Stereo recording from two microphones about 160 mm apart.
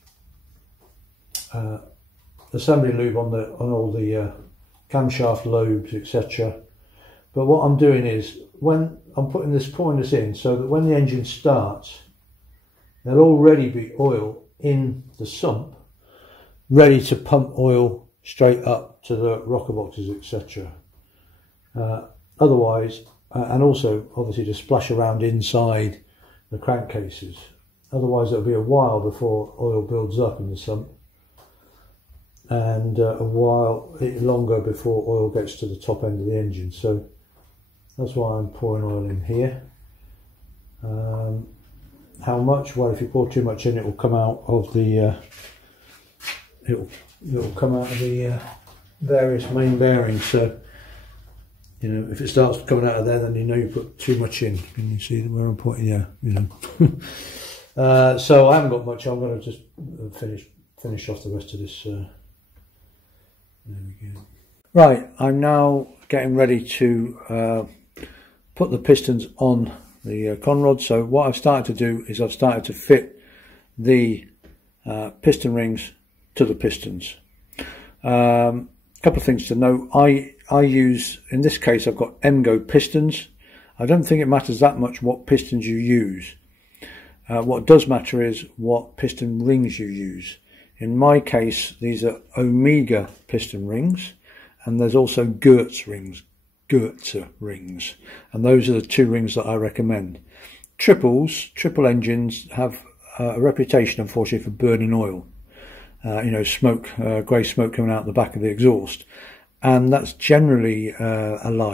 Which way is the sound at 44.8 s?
50° left (ahead or behind).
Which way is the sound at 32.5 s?
35° left (ahead or behind).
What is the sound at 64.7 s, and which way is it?
Speech, 20° left (ahead or behind).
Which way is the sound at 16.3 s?
40° left (ahead or behind).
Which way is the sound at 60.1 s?
35° left (ahead or behind).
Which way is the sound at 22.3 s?
40° left (ahead or behind).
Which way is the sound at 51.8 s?
65° left (ahead or behind).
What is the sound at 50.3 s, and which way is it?
Speech, 65° left (ahead or behind).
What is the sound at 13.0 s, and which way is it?
A man's voice, 25° left (ahead or behind).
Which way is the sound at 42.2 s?
35° left (ahead or behind).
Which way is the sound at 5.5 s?
30° left (ahead or behind).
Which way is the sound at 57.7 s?
40° left (ahead or behind).